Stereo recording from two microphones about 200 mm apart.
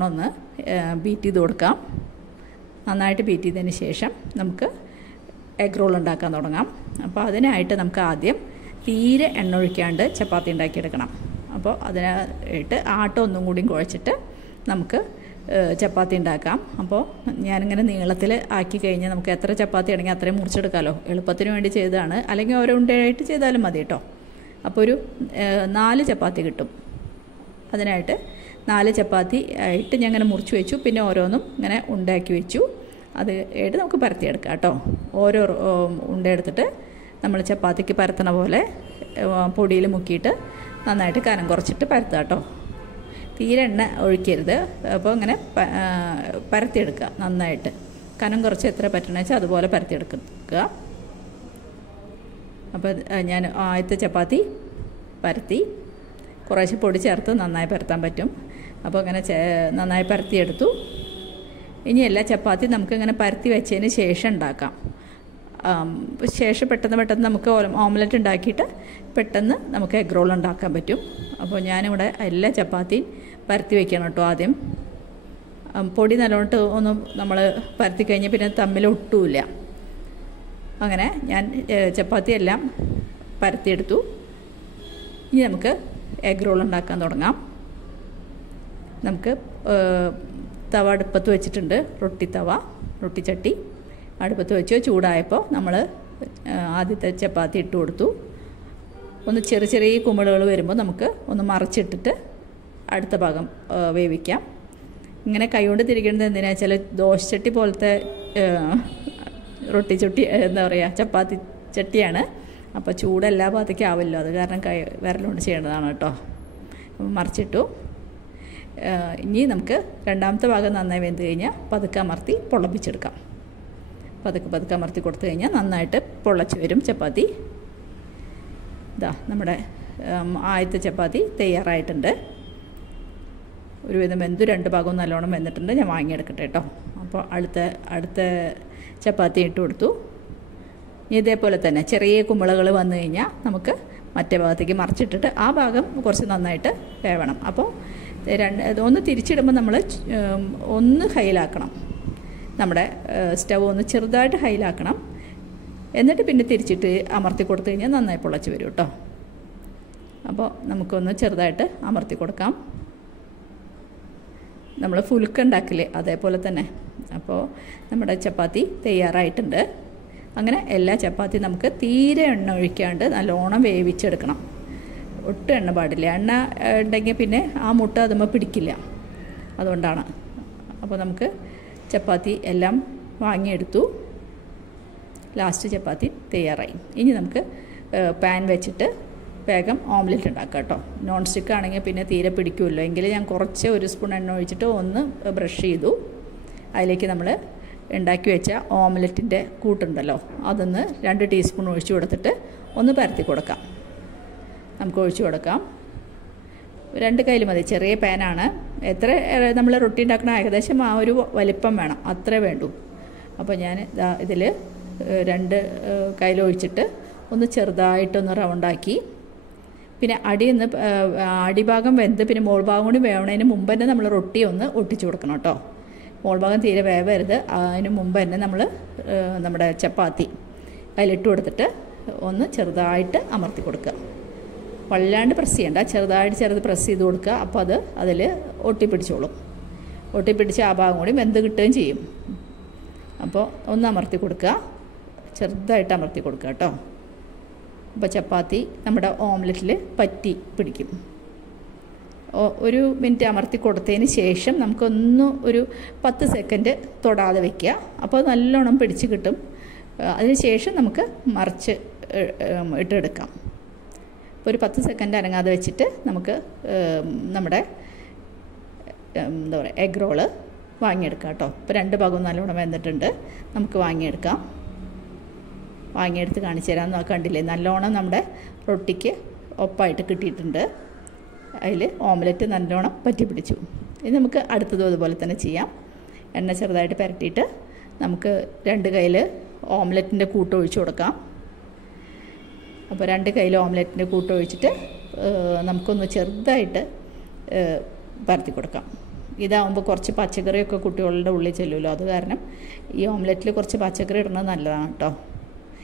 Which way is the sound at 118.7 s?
50° right (ahead or behind).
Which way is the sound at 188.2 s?
45° right (ahead or behind).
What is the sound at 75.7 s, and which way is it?
A woman's voice, 50° right (ahead or behind).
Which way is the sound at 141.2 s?
50° right (ahead or behind).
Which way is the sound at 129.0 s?
50° right (ahead or behind).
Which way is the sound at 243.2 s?
40° right (ahead or behind).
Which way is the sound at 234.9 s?
45° right (ahead or behind).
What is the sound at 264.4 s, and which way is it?
A woman's voice, 45° right (ahead or behind).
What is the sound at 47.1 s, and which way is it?
A woman's voice, 50° right (ahead or behind).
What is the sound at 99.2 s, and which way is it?
A woman's voice, 50° right (ahead or behind).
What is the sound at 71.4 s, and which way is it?
A woman's voice, 50° right (ahead or behind).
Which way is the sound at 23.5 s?
50° right (ahead or behind).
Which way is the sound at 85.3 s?
50° right (ahead or behind).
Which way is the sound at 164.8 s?
45° right (ahead or behind).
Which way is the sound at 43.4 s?
50° right (ahead or behind).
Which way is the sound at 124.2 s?
45° right (ahead or behind).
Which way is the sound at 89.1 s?
50° right (ahead or behind).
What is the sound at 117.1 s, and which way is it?
A woman's voice, 45° right (ahead or behind).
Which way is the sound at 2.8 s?
50° right (ahead or behind).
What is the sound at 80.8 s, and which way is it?
A woman's voice, 50° right (ahead or behind).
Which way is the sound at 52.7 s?
50° right (ahead or behind).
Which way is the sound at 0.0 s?
50° right (ahead or behind).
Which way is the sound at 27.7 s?
50° right (ahead or behind).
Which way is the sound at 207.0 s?
45° right (ahead or behind).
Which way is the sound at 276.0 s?
45° right (ahead or behind).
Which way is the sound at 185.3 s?
45° right (ahead or behind).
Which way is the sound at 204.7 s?
45° right (ahead or behind).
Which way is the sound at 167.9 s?
45° right (ahead or behind).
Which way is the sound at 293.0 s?
45° right (ahead or behind).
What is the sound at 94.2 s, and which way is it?
A woman's voice, 45° right (ahead or behind).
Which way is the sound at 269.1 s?
45° right (ahead or behind).